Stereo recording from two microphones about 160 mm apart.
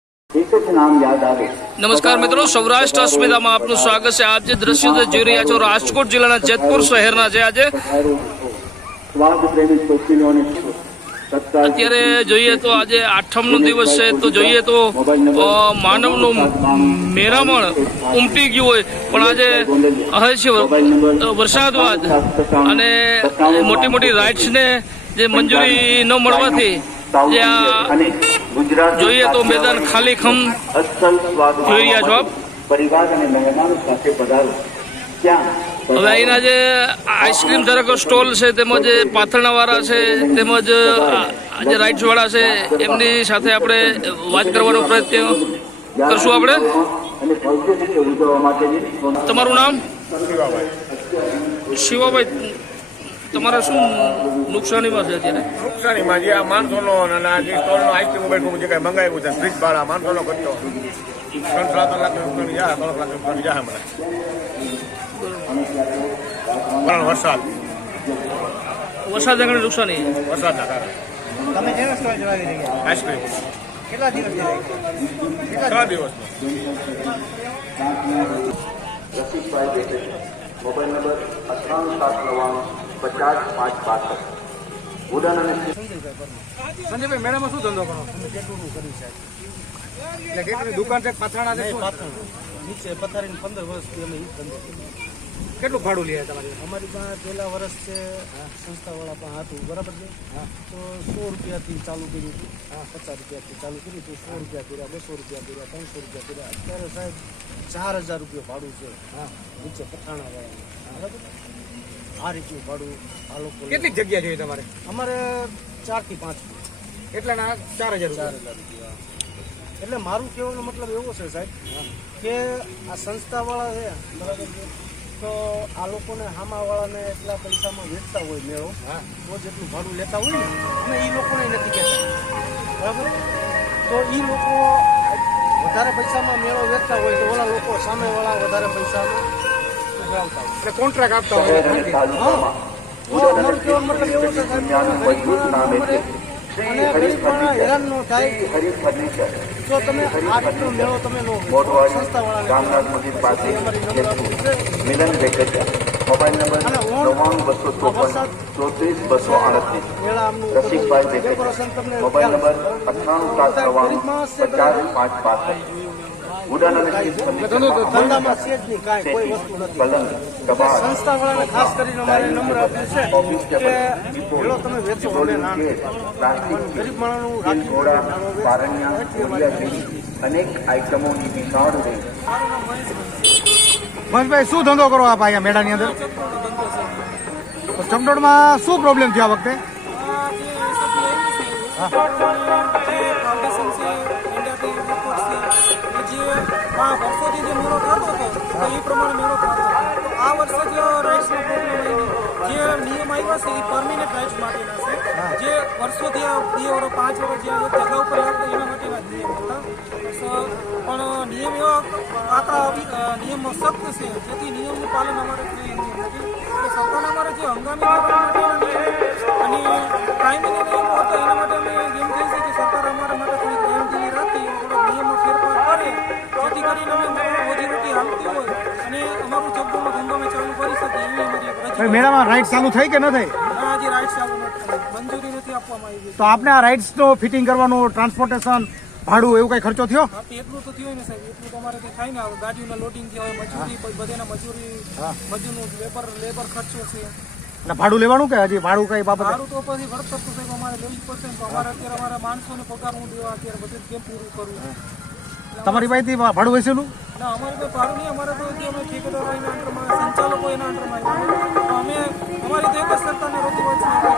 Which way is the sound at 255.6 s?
Centre (ahead or behind).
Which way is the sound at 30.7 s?
25° left (ahead or behind).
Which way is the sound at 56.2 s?
10° right (ahead or behind).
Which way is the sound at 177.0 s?
Centre (ahead or behind).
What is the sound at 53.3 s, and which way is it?
A man's voice, 5° left (ahead or behind).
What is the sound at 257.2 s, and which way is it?
Speech, 10° left (ahead or behind).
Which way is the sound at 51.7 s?
Centre (ahead or behind).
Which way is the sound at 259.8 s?
10° right (ahead or behind).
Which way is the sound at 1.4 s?
Centre (ahead or behind).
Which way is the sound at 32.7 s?
45° left (ahead or behind).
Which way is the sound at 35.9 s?
Centre (ahead or behind).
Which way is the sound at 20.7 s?
35° right (ahead or behind).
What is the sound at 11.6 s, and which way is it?
A man's voice, centre (ahead or behind).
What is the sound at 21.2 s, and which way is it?
A man's voice, 5° left (ahead or behind).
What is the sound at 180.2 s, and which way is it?
Speech, 65° left (ahead or behind).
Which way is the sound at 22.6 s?
5° left (ahead or behind).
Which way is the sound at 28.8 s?
5° left (ahead or behind).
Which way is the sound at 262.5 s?
5° left (ahead or behind).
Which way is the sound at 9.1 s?
40° right (ahead or behind).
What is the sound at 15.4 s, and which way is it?
A man's voice, 5° left (ahead or behind).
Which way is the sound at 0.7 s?
20° right (ahead or behind).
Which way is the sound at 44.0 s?
Centre (ahead or behind).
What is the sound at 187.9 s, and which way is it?
A man's voice, 5° right (ahead or behind).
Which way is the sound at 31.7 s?
5° left (ahead or behind).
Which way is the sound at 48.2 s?
10° left (ahead or behind).